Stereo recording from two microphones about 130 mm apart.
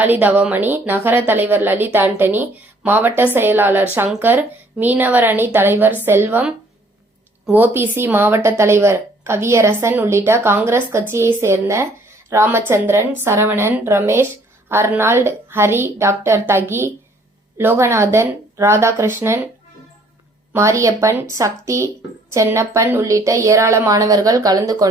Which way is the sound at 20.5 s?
20° right (ahead or behind).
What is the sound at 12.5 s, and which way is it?
A woman's voice, 20° right (ahead or behind).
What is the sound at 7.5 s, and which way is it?
A woman's voice, 15° right (ahead or behind).